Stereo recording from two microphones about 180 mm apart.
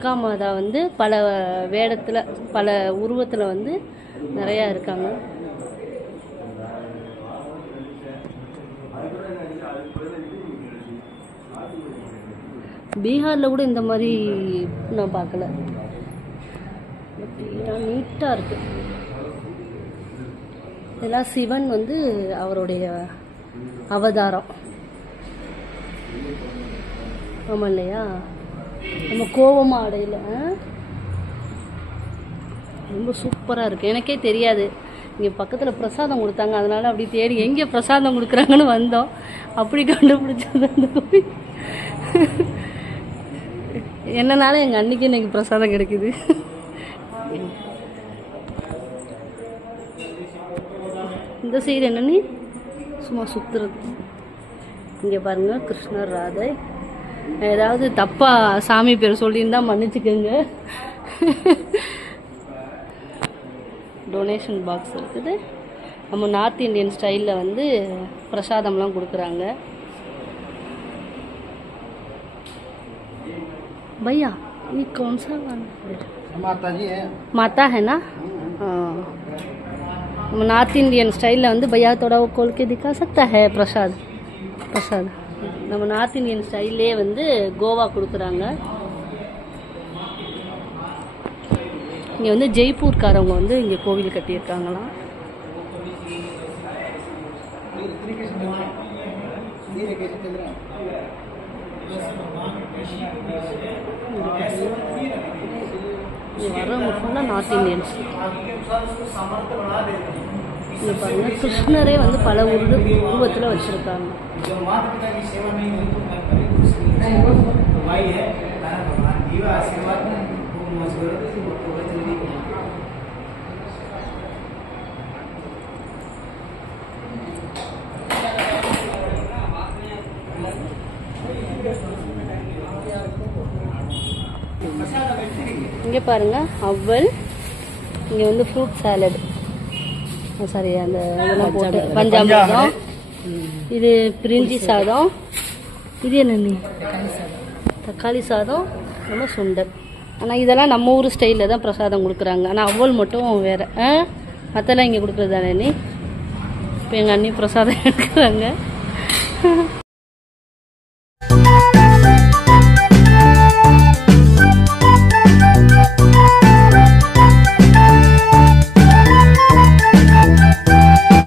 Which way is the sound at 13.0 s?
5° left (ahead or behind).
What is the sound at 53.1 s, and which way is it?
A woman's voice, 10° left (ahead or behind).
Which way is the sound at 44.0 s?
10° right (ahead or behind).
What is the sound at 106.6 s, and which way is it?
A woman's voice, centre (ahead or behind).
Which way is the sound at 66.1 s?
5° right (ahead or behind).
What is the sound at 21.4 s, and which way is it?
A woman's voice, 15° left (ahead or behind).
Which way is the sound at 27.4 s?
15° left (ahead or behind).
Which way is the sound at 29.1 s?
15° left (ahead or behind).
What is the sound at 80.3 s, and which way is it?
A woman's voice, centre (ahead or behind).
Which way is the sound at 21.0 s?
15° left (ahead or behind).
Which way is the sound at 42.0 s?
15° right (ahead or behind).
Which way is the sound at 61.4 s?
5° left (ahead or behind).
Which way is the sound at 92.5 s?
Centre (ahead or behind).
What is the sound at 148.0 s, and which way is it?
A woman's voice, centre (ahead or behind).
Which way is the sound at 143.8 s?
10° left (ahead or behind).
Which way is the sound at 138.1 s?
10° left (ahead or behind).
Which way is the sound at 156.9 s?
Centre (ahead or behind).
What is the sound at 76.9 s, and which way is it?
A woman's voice, centre (ahead or behind).